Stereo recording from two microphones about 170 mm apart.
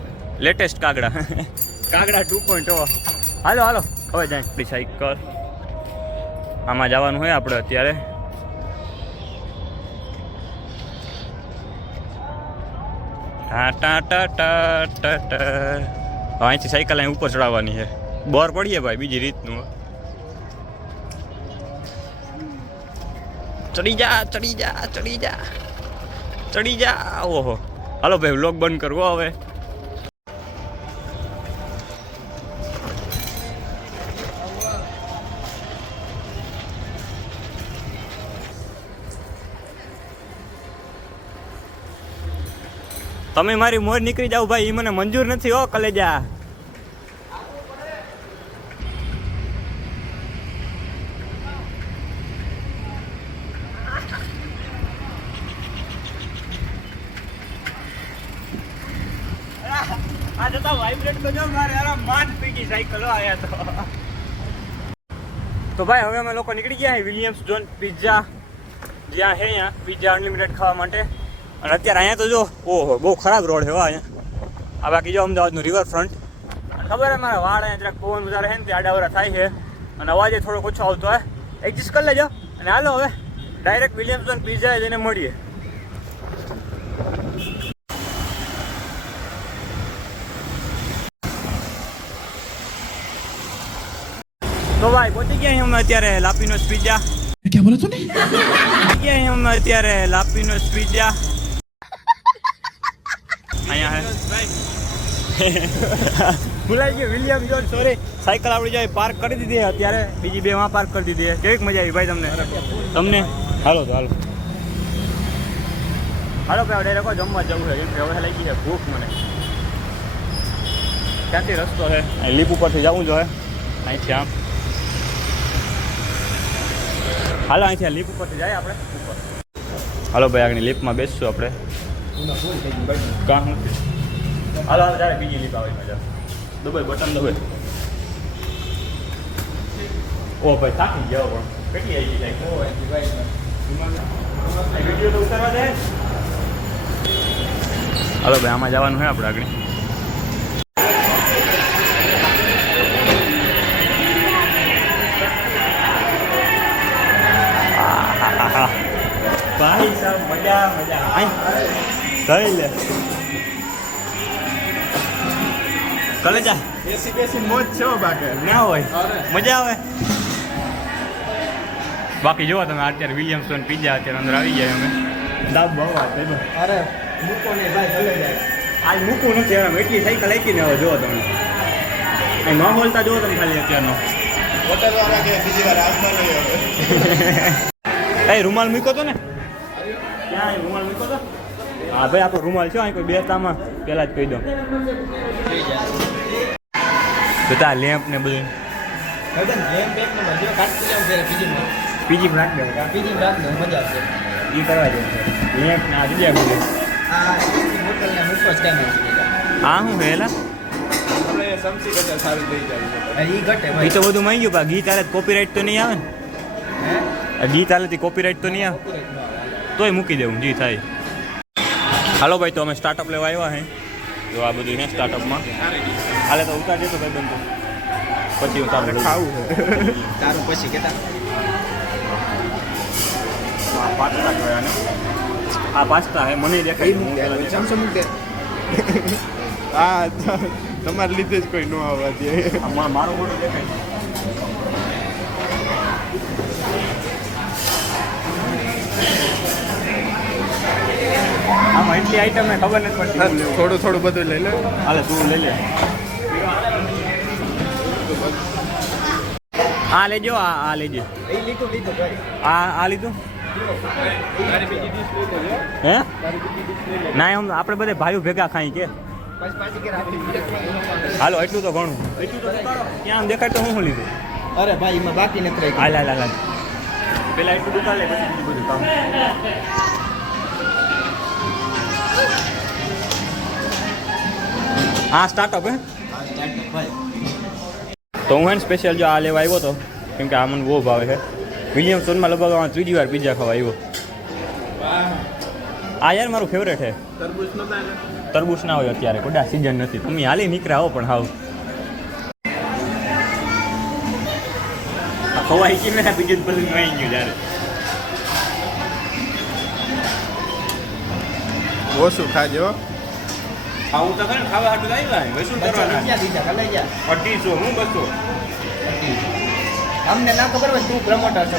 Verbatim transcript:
Latest કાગડા કાગડા two point ઓ. હાલો હાલો હવે જાય આપણી સાયકલ. આમાં જવાનું હોય આપણે અત્યારે. ટા ટા ટા ટા ટા ટા. અહીંથી સાયકલ અહીં ઉપર ચડાવવાની છે. બોર પડીએ ભાઈ બીજી રીતનું. ચડી જા ચડી જા ચડી જા ચડી જા. ઓહો હાલો ભાઈ વ્લોગ બંધ કરવો હવે. તમે મારી મોર નીકળી જાવ ભાઈ, એ મને મંજૂર નથી હો કલેજા. આ જતા વાઇબ્રેટ તો જો મારે આરામ માન પીકી સાયકલ આયા તો. તો ભાઈ હવે અમે લોકો નીકળી ગયા વિલિયમ્સ જોન પિઝા, જ્યાં છે અહીંયા પિઝા અનલિમિટેડ ખાવા માટે. અને અત્યારે અહીંયા તો જો ઓહો બહુ ખરાબ રોડ છે અહીંયા. આ બાકી જો અમદાવાદનું રિવરફ્રન્ટ. ખબર છે મારા વાળ અહીંયા જરાક પવન વધારે છે ને તે આડાવડા થાય છે અને અવાજ થોડોક ઓછો આવતો હોય, એડજસ્ટ કરી લેજો. અને હાલો હવે ડાયરેક્ટ વિલિયમ્સ જોન પિઝા જઈને મળીએ. તો ભાઈ પહોંચી ગયા અમે અત્યારે લાપીનોઝ પિઝા. ક્યાં બોલો તું? ગયા અમે અત્યારે લાપીનોઝ પિઝા. અહીંયા હે ભૂલાઈ ગયો વિલિયમ જોન. સોરી સાયકલ આપણી જાય પાર્ક કરી દીધી અત્યારે, બીજી બે માં પાર્ક કરી દીધી. કેવી મજા આવી ભાઈ તમને? તમને હાલો તો હાલો હાલો ભાઈ ડાયરેક્ટ જમવા જવું છે. કેમ કે હવે લાગી છે ભૂખ મને. ક્યાંથી રસ્તો છે? અહીં લીપ ઉપરથી જવું જોઈએ. અહીંથી આમ હાલો અહીંથી લીપ ઉપરથી જાય આપણે ઉપર. હાલો ભાઈ આગળ લીપમાં બેસશું આપણે. કામ નથી. હાલો હાલો ત્યારે બીજી લીપ આવે મજા. દબાઈ બટન દબાઈ. ઓ ભાઈ થાકી ગયો પણ કેટલી આવી જાય. ઓ ભાઈ વિડીયો તો ઉતારવા દે. હાલો ભાઈ આમાં જવાનું હોય આપણે આગળ. ભાઈ સાહેબ મજા મજા. થઈ લે કલેજા એસી બેસી મોજ છે બાકી ના હોય મજા આવે. બાકી જો તમે અત્યારે વિલિયમસન પીઝા અત્યારે અંદર આવી જાય અમે દાબ બાવા અરે મૂકો ને ભાઈ કલેજા આજ મૂકવું નથી એમ એટલી સાયકલ આપી ને હવે જો તમે અહીં ન બોલતા જો તમે ખાલી અત્યારનો વોટરવાળા કે બીજી વાર હાથમાં લઈ આવે. એ રૂમાલ મૂકો તો ને ક્યાં રૂમાલ મૂકો તો હા ભાઈ આપણો રૂમાલ છે અહીં કોઈ બેતામાં પહેલાં જ કહી દો બધા લેમ્પ ને બધું પીજી રાખ દે પીજી રાખ દે મજા આવશે એ કરવા દે લેમ્પ ને આ બીજા બધું હા બોટલ ને મૂકો જ કાંઈ હા હું ગયેલા આપણે સમસી કરતા સારું થઈ જાય એ ઘટે એ તો બધું માંગ્યું પા ગીત આલે કોપીરાઇટ તો નહીં આવે ને ગીત આલેથી કોપીરાઇટ તો નહીં આવે તોય મૂકી દેવું જી થાય. હાલો ભાઈ તો અમે સ્ટાર્ટઅપ લેવા આવ્યા હે તો આ બધું ને સ્ટાર્ટઅપમાં હાલે તો ઉતાર દેતો ભાઈ બંધ પછી ઉતાર ખાવું તારું પછી કેતા આ પાસ્તા કયા ને આ પાસ્તા હે મને દેખાય ચમચો મૂકે આ તમારે લીધે જ કોઈ ન આવવા દે મારો મોટો દેખાય આમાં એટલી આઈટમ ને ખબર નથી પડતી થોડું થોડું બધું લઈ લે હાલે તું લઈ લે આ લેજો આ આ લેજો એ લીધું લીધું આ આ લીધું હે ના એમ આપણે બધે ભાઈઓ ભેગા ખાઈ કે હાલો એટલું તો ઘણું એટલું તો ક્યાં દેખાય તો હું શું લીધું અરે ભાઈ એમાં બાકી નથી રહી હાલ હાલ હાલ પેલા એટલું દુકાન લે પછી બધું કામ હા સ્ટાર્ટઅપ હે તો હું એને સ્પેશિયલ જો આ લેવા આવ્યો હતો કેમ કે આ મને બહુ ભાવે છે વિલિયમસનમાં લગભગ ત્રીજી વાર પિઝા ખાવા આવ્યો આ યાર મારું ફેવરેટ છે તરબૂચ ના હોય અત્યારે કોઈ સિઝન નથી તમે હાલી નીકળ્યા હો પણ હાવ ખવાઈ કે મેં બીજું બધું આવી ગયું જ્યારે ઓછું ખાજો ખાવું તો કરે ખાવા હાટું લાવી વસૂલ કરવાના અઢીસો હું બસો અમને ના ખબર હોય તું પ્રમોટર છો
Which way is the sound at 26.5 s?
5° left (ahead or behind).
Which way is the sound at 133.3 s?
35° left (ahead or behind).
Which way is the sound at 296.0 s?
Centre (ahead or behind).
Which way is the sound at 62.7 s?
15° left (ahead or behind).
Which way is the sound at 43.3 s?
Centre (ahead or behind).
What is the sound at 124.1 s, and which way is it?
Speech, 10° left (ahead or behind).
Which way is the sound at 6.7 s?
15° left (ahead or behind).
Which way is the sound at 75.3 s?
20° right (ahead or behind).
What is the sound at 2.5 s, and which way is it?
Speech, 15° left (ahead or behind).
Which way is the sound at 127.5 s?
35° left (ahead or behind).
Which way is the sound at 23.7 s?
10° left (ahead or behind).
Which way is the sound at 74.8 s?
5° left (ahead or behind).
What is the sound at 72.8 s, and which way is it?
Speech, 15° right (ahead or behind).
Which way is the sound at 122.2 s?
25° left (ahead or behind).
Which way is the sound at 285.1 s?
10° left (ahead or behind).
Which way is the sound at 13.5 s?
10° left (ahead or behind).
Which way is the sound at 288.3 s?
Centre (ahead or behind).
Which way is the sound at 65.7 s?
15° left (ahead or behind).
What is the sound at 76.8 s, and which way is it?
Speech, 20° left (ahead or behind).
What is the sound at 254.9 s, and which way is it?
Speech, 25° right (ahead or behind).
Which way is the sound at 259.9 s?
10° left (ahead or behind).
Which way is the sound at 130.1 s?
5° left (ahead or behind).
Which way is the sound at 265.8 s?
25° left (ahead or behind).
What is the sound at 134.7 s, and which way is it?
Speech, 25° left (ahead or behind).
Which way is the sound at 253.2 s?
5° left (ahead or behind).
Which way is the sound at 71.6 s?
20° right (ahead or behind).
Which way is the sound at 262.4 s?
15° left (ahead or behind).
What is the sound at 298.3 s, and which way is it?
Speech, centre (ahead or behind).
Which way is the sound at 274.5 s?
40° left (ahead or behind).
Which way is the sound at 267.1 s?
20° left (ahead or behind).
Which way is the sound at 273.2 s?
Centre (ahead or behind).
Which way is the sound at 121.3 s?
15° left (ahead or behind).